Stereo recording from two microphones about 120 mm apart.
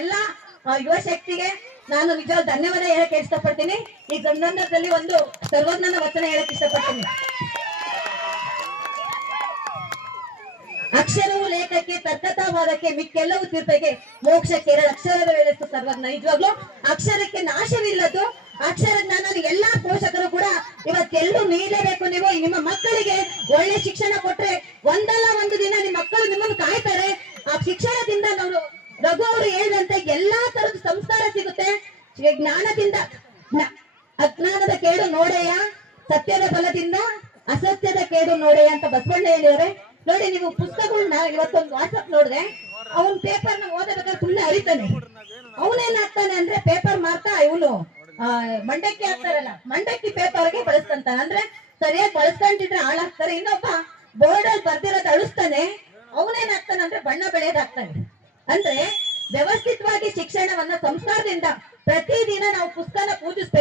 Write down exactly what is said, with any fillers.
ಎಲ್ಲ ಯುವ ಶಕ್ತಿಗೆ ನಾನು ನಿಜವಾದ ಧನ್ಯವಾದ ಹೇಳಕ್ಕೆ ಇಷ್ಟಪಡ್ತೀನಿ. ಈ ಸಂದರ್ಭದಲ್ಲಿ ಒಂದು ಸರ್ವಜ್ಞನ ವಚನ ಹೇಳಕ್ಕೆ ಇಷ್ಟಪಡ್ತೀನಿ. ಅಕ್ಷರವು ಲೇಖಕ್ಕೆ, ತರ್ಕತಾವಾದಕ್ಕೆ, ಮಿಕ್ಕೆಲ್ಲವೂ ತೀರ್ಪಿಗೆ, ಮೋಕ್ಷಕ್ಕೆ ಎರಡು ಅಕ್ಷರದ ವೇಳೆಷ್ಟು ಸರ್ವಜ್ಞ. ನಿಜವಾಗ್ಲೂ ಅಕ್ಷರಕ್ಕೆ ನಾಶವಿಲ್ಲದು. ಅಕ್ಷರ ಜ್ಞಾನ ಎಲ್ಲಾ ಪೋಷಕರು ಕೂಡ ಇವತ್ತೆಲ್ಲೂ ನೀಡಲೇಬೇಕು. ನೀವು ನಿಮ್ಮ ಮಕ್ಕಳಿಗೆ ಒಳ್ಳೆ ಶಿಕ್ಷಣ ಕೊಟ್ರೆ ಒಂದಲ್ಲ ಒಂದು ದಿನ ನಿಮ್ಮ ಮಕ್ಕಳು ನಿಮ್ಮನ್ನು ಕಾಯ್ತಾರೆ. ಆ ಶಿಕ್ಷಣದಿಂದ ನಾವು ರಘು ಅವರು ಹೇಳಿದಂತೆ ಎಲ್ಲಾ ತರದ ಸಂಸ್ಕಾರ ಸಿಗುತ್ತೆ. ಜ್ಞಾನದಿಂದ ಅಜ್ಞಾನದ ಕೇಡು ನೋಡೆಯ, ಸತ್ಯದ ಫಲದಿಂದ ಅಸತ್ಯದ ಕೇಡು ನೋಡೆಯ ಅಂತ ಬಸವಣ್ಣ ಹೇಳಿದ್ದಾರೆ. ನೋಡಿ, ನೀವು ಪುಸ್ತಕಗಳನ್ನ ಇವತ್ತೊಂದು ವಾಟ್ಸಪ್ ನೋಡಿದ್ರೆ ಅವನ್ ಪೇಪರ್ ನ ಓದಬೇಕಾದ್ರೆ ಸುಮ್ಮನೆ ಅರಿತಾನೆ. ಅವನೇನಾಗ್ತಾನೆ ಅಂದ್ರೆ ಪೇಪರ್ ಮಾರ್ತಾ ಇವನು ಆ ಮಂಡಕ್ಕಿ ಹಾಕ್ತಾರಲ್ಲ, ಮಂಡಕ್ಕಿ ಪೇಪರ್ಗೆ ಬಳಸ್ಕೊಂತಾನೆ. ಅಂದ್ರೆ ಸರಿಯಾಗಿ ಬಳಸ್ಕೊಂಡಿದ್ರೆ ಹಾಳಾಗ್ತಾರೆ. ಇನ್ನೊಬ್ಬ ಬೋರ್ಡ್ ಅಲ್ಲಿ ಬರ್ದಿರೋದು ಅಳಿಸ್ತಾನೆ. ಅವನೇನಾಗ್ತಾನೆ ಅಂದ್ರೆ ಬಣ್ಣ ಬೆಳೆಯೋದಾಗ್ತಾನೆ. ಅಂದ್ರೆ ವ್ಯವಸ್ಥಿತವಾಗಿ ಶಿಕ್ಷಣವನ್ನ ಸಂಸ್ಕಾರದಿಂದ ಪ್ರತಿದಿನ ನಾವು ಪುಸ್ತಕನ ಪೂಜಿಸ್ಬೇಕು.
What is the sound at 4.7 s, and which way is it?
Speech, 50° right (ahead or behind).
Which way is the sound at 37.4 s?
45° right (ahead or behind).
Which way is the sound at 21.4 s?
45° right (ahead or behind).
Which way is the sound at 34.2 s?
45° right (ahead or behind).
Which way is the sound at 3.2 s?
55° right (ahead or behind).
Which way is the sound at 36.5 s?
45° right (ahead or behind).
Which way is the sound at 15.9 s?
35° right (ahead or behind).